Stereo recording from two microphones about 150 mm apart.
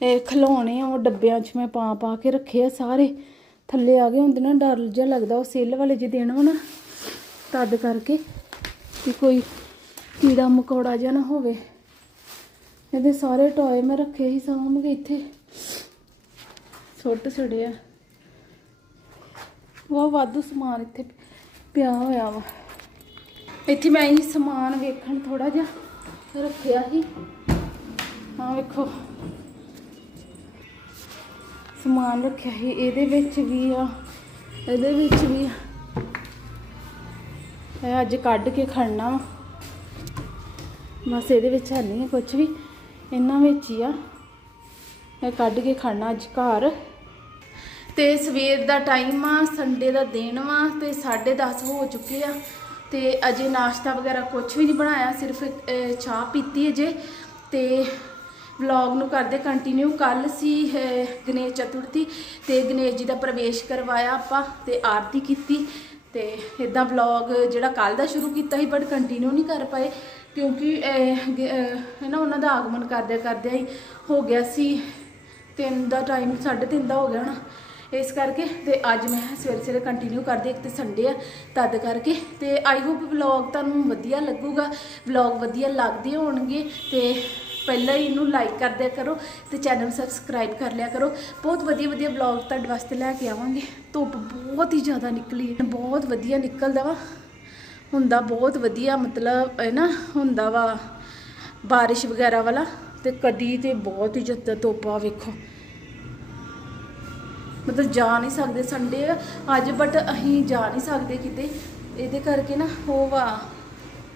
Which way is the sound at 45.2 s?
Centre (ahead or behind).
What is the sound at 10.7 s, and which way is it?
Speech, 10° right (ahead or behind).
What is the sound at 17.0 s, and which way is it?
A woman's voice, 40° left (ahead or behind).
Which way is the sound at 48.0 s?
5° right (ahead or behind).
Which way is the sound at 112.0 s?
Centre (ahead or behind).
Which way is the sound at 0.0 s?
Centre (ahead or behind).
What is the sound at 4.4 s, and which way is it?
A woman's voice, 45° right (ahead or behind).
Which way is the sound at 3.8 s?
25° right (ahead or behind).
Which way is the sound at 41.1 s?
15° right (ahead or behind).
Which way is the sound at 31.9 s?
20° left (ahead or behind).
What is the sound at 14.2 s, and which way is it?
Speech, 40° right (ahead or behind).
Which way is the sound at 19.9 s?
30° left (ahead or behind).